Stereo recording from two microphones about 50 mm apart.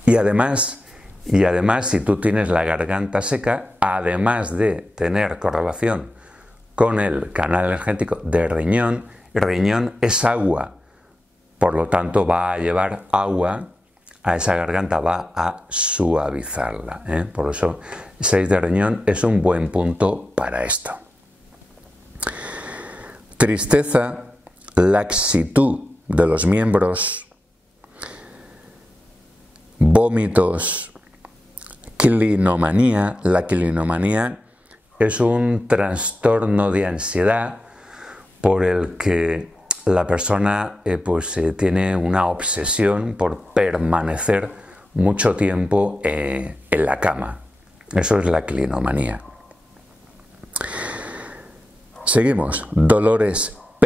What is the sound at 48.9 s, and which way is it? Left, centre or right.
Speech, right.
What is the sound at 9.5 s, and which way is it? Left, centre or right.
Speech, centre.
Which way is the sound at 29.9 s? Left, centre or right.
Right.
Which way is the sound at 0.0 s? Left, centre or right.
Right.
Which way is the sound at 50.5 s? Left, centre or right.
Right.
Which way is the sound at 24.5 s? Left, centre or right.
Right.